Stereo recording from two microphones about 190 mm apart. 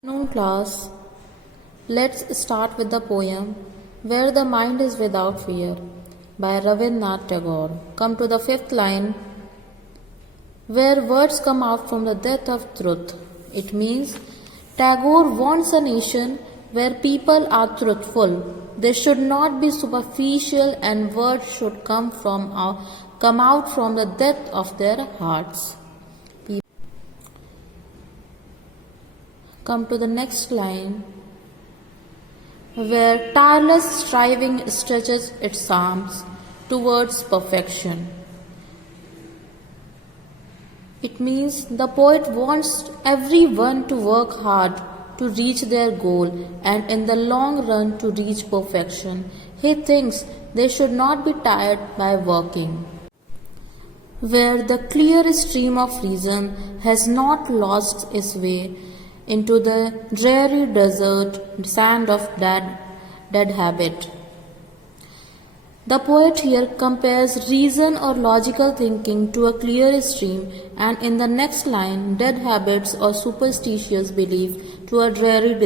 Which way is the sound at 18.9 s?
25° right (ahead or behind).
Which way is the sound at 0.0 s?
25° right (ahead or behind).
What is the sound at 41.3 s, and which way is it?
A woman's voice, 25° right (ahead or behind).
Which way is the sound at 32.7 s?
25° right (ahead or behind).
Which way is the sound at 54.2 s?
25° right (ahead or behind).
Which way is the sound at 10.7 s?
25° right (ahead or behind).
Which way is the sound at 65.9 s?
25° right (ahead or behind).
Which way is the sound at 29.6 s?
25° right (ahead or behind).